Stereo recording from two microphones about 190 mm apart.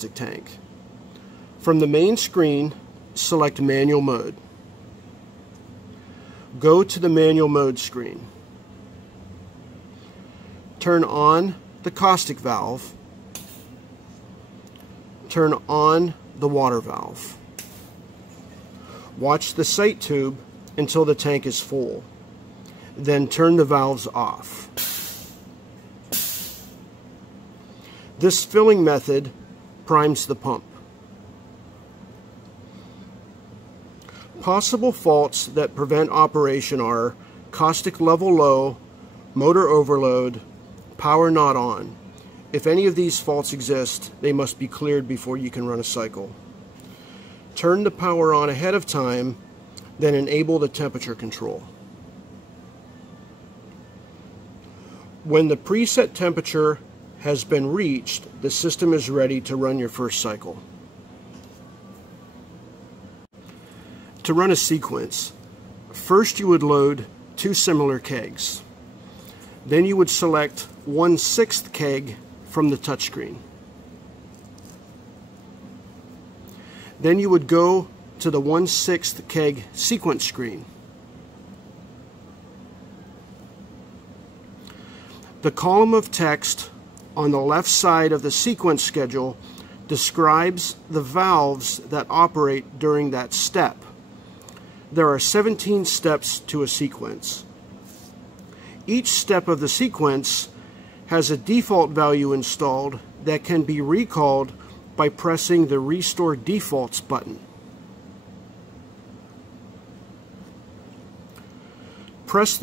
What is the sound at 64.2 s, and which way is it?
Speech, 10° right (ahead or behind).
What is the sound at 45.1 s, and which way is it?
Speech, 10° right (ahead or behind).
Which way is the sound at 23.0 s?
15° right (ahead or behind).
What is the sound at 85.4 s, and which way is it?
A man's voice, 10° right (ahead or behind).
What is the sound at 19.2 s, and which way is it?
A man's voice, 20° right (ahead or behind).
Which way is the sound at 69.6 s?
15° right (ahead or behind).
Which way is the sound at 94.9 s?
15° right (ahead or behind).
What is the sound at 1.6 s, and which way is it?
A man's voice, 20° right (ahead or behind).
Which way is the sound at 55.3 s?
10° right (ahead or behind).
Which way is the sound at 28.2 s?
15° right (ahead or behind).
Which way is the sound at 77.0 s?
15° right (ahead or behind).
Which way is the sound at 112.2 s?
15° right (ahead or behind).